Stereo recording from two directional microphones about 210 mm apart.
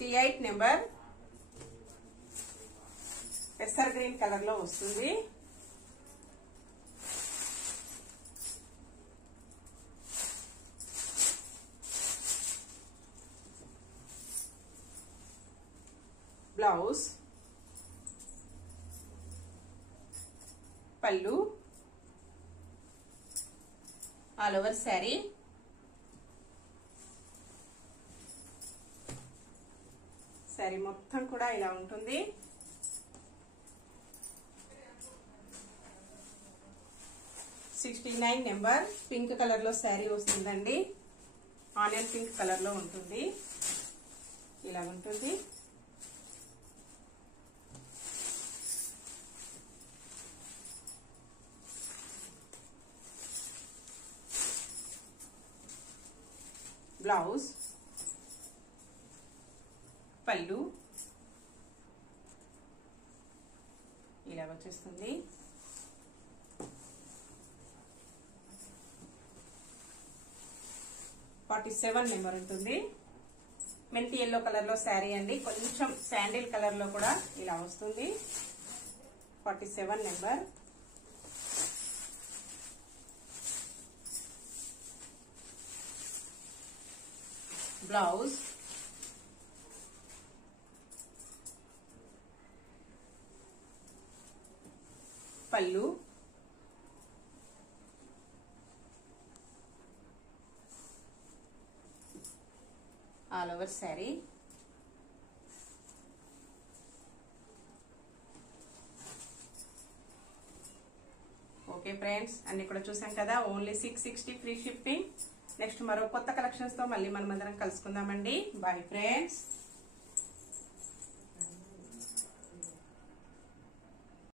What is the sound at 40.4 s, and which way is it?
A woman's voice, 15° left (ahead or behind).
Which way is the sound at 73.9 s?
15° left (ahead or behind).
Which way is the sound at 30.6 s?
10° left (ahead or behind).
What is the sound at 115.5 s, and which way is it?
A woman's voice, 10° left (ahead or behind).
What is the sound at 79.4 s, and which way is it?
A woman's voice, 15° left (ahead or behind).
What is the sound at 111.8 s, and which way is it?
A woman's voice, 5° left (ahead or behind).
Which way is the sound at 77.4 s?
20° left (ahead or behind).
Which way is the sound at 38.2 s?
20° left (ahead or behind).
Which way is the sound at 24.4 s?
Centre (ahead or behind).